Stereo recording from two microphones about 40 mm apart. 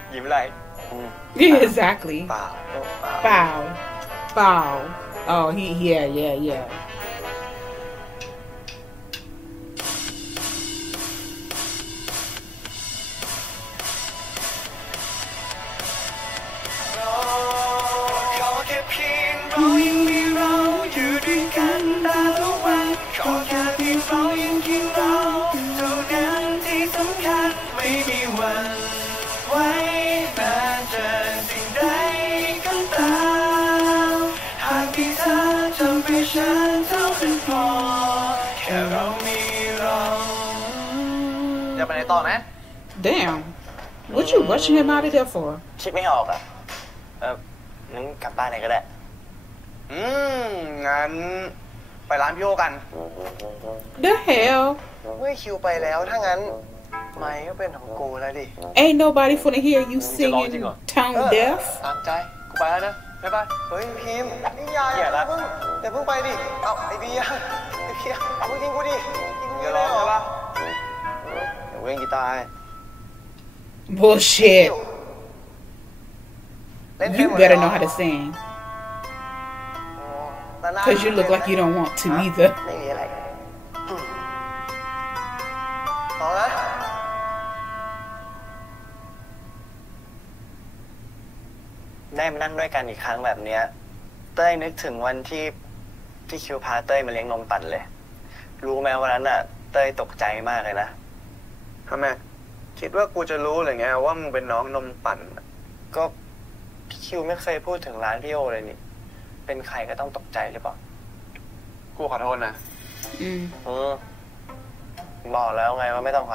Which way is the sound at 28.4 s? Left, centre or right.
Centre.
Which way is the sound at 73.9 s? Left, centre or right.
Centre.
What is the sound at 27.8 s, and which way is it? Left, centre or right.
Music, centre.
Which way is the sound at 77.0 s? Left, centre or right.
Centre.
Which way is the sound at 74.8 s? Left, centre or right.
Centre.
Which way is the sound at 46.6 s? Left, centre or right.
Centre.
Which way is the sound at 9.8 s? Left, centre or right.
Left.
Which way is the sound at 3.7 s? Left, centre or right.
Centre.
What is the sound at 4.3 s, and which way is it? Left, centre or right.
Speech, centre.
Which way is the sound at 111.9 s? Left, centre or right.
Centre.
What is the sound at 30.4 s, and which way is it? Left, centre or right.
Music, left.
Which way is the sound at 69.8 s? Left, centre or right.
Centre.